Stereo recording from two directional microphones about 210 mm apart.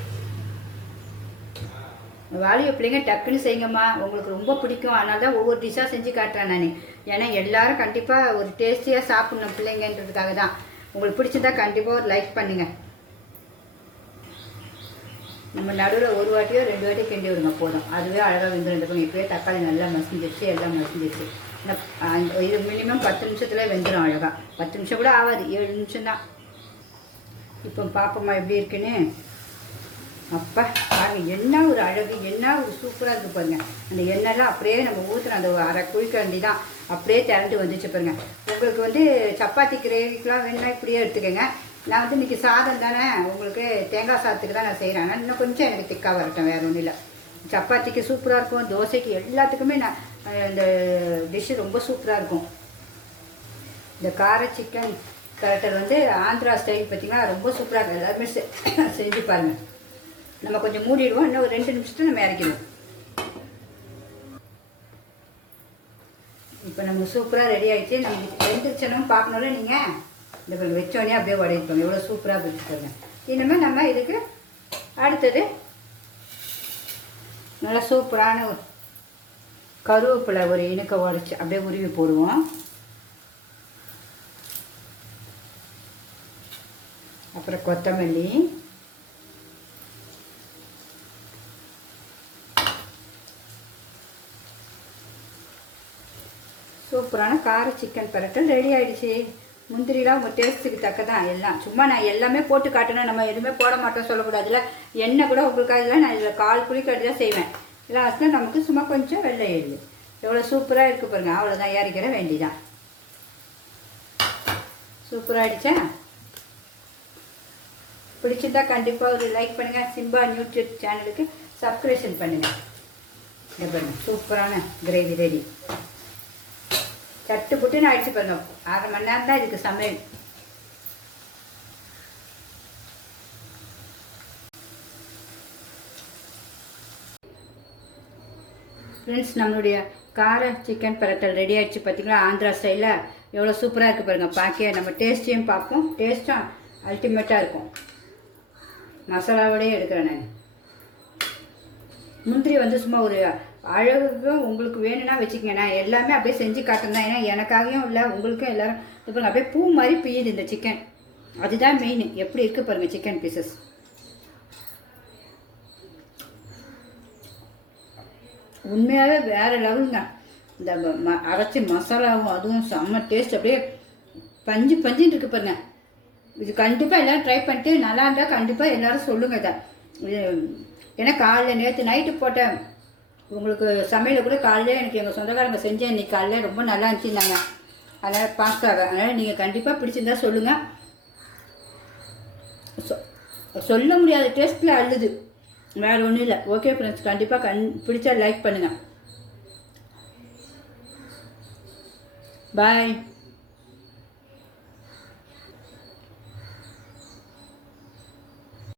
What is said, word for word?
வாலிப பிள்ளைங்க டக்குன்னு செய்யுங்கம்மா, உங்களுக்கு ரொம்ப பிடிக்கும். அதனால தான் ஒவ்வொரு டிஷ்ஷாக செஞ்சு காட்டுறேன் நான். ஏன்னா எல்லோரும் கண்டிப்பாக ஒரு டேஸ்டியாக சாப்பிட்ணும் பிள்ளைங்கன்றதுக்காக தான். உங்களுக்கு பிடிச்சதா கண்டிப்பாக ஒரு லைக் பண்ணுங்கள். நம்ம நடுவில் ஒரு வாட்டியோ ரெண்டு வாட்டியோ கிண்டி விடுங்க போதும், அதுவே அழகாக வெந்து ரெண்டுக்கும். இப்போயே தக்காளி நல்லா மசிஞ்சிச்சு, எல்லாம் மசிஞ்சிச்சு. இது மினிமம் பத்து நிமிஷத்துல வெந்துடும் அழகாக. பத்து நிமிஷம் கூட ஆகாது, ஏழு நிமிஷம் தான். இப்போ பார்ப்போம்மா எப்படி இருக்குன்னு. அப்பா பாருங்க, என்ன ஒரு அழகு, என்ன ஒரு சூப்பராக இருக்குது பாருங்க. அந்த எண்ணெய்லாம் அப்படியே நம்ம ஊற்றுற அந்த அரை குழிக்கண்டி தான் அப்படியே திரண்டு வந்துச்சு பாருங்க. உங்களுக்கு வந்து சப்பாத்தி கிரேவிக்கெலாம் வேணும்னா இப்படியே எடுத்துக்கோங்க. நான் வந்து இன்றைக்கி சாதம் தானே, உங்களுக்கு தேங்காய் சாதத்துக்கு தான் நான் செய்கிறேன். ஆனால் இன்னும் கொஞ்சம் எனக்கு திக்காக வரட்டும், வேறு ஒன்றும் இல்லை. சப்பாத்திக்கு சூப்பராக இருக்கும், தோசைக்கு எல்லாத்துக்குமே நான் இந்த டிஷ்ஷு ரொம்ப சூப்பராக இருக்கும். இந்த கார சிக்கன் கரெக்டர் வந்து ஆந்திரா ஸ்டைல் பார்த்திங்கன்னா ரொம்ப சூப்பராக இருக்கும். எல்லாருமே செஞ்சு பாருங்கள். நம்ம கொஞ்சம் மூடிடுவோம், இன்னும் ஒரு ரெண்டு நிமிஷத்துல நம்ம இறக்கிடுவோம். இப்போ நம்ம சூப்பராக ரெடி ஆகிடுச்சு. நம்ம வெந்துருச்சனும் பார்க்கணும்ல நீங்கள். இந்த பிறகு வச்சோடனே அப்படியே உடைப்போங்க, எவ்வளோ சூப்பராக வச்சுக்கோங்க. இனிமேல் நம்ம இதுக்கு அடுத்தது நல்லா சூப்பரான ஒரு கருவேப்பிலை ஒரு இணுக்க உடைச்சி அப்படியே உருவி போடுவோம். அப்புறம் கொத்தமல்லி, சூப்பரான கார சிக்கன் பரட்டல் ரெடி ஆகிடுச்சு. முந்திரிலாம் உங்கள் டேஸ்ட்டுக்கு தக்க தான் எல்லாம். சும்மா நான் எல்லாமே போட்டு காட்டணும், நம்ம எதுவுமே போட மாட்டோம் சொல்லக்கூடாதுல. எண்ணெய் கூட உங்களுக்கு அதில் நான் இதில் கால் புளி கட்டி தான் செய்வேன். லாஸ்ட்டில் நமக்கு சும்மா கொஞ்சம் வெள்ளை எள்ளு. எவ்வளோ சூப்பராக இருக்குது பாருங்கள். அவ்வளோதான், ஏறிக்கிற வேண்டிதான். சூப்பராகிடுச்சா? பிடிச்சிருந்தா கண்டிப்பாக ஒரு லைக் பண்ணுங்கள். சிம்பா யூடியூப் சேனலுக்கு சப்ஸ்கிரிப்ஷன் பண்ணுங்கள். இதை பாருங்கள், சூப்பரான கிரேவி ரெடி. சட்டு புட்டுன்னு ஆயிடுச்சு பாருங்க. அரை மணி நேரம் தான் இதுக்கு சமையல். ஃப்ரெண்ட்ஸ், நம்மளுடைய கார சிக்கன் பரட்டல் ரெடி ஆகிடுச்சு. பார்த்திங்களா, ஆந்திரா ஸ்டைலில் எவ்வளோ சூப்பராக இருக்குது பாருங்கள். பார்க்க நம்ம டேஸ்ட்டையும் பார்ப்போம். டேஸ்ட்டும் அல்டிமேட்டாக இருக்கும். மசாலாவோடையே எடுக்கிறேன் நான். முந்திரி வந்து சும்மா ஒரு அழகுக்கு உங்களுக்கு வேணும்னா வச்சுக்கங்க. நான் எல்லாமே அப்படியே செஞ்சு காட்டுறேன் தான். ஏன்னா எனக்காகவும் இல்லை, உங்களுக்கும் எல்லோரும் இது பாருங்கள். அப்படியே பூ மாதிரி பிய்யுது இந்த சிக்கன். அதுதான் மெயின். எப்படி இருக்குது பாருங்கள் சிக்கன் பீசஸ். உண்மையாகவே வேறு லெவலுங்க. இந்த ம அரைச்சி மசாலாவும் அதுவும் செம்ம டேஸ்ட். அப்படியே பஞ்சு பஞ்சுன்னு இருக்குது பாருங்க. இது கண்டிப்பாக எல்லோரும் ட்ரை பண்ணிட்டு நல்லா இருந்தால் கண்டிப்பாக எல்லோரும் சொல்லுங்கள் இதை. இது ஏன்னா காலையில் நேற்று நைட்டு போட்டேன் உங்களுக்கு சமையலை கூட காலையில் எனக்கு எங்கள் சொந்தக்காரங்க செஞ்சேன். இன்றைக்கி காலையில் ரொம்ப நல்லா இருந்துச்சுன்னாங்க. அதனால் பாஸ்தாவை. அதனால் நீங்கள் கண்டிப்பாக பிடிச்சிருந்தா சொல்லுங்கள். சொ சொல்ல முடியாத டேஸ்ட்டில் அள்ளுது, வேறு ஒன்றும் இல்லை. ஓகே ஃப்ரெண்ட்ஸ், கண்டிப்பாக கண் பிடிச்சா லைக் பண்ணுங்கள். பாய்.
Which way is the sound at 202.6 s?
25° left (ahead or behind).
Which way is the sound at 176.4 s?
30° left (ahead or behind).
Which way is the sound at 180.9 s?
35° left (ahead or behind).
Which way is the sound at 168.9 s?
35° left (ahead or behind).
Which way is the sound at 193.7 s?
25° left (ahead or behind).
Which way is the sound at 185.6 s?
25° left (ahead or behind).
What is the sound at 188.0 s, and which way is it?
A woman's voice, 20° left (ahead or behind).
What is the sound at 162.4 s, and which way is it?
Speech, 35° left (ahead or behind).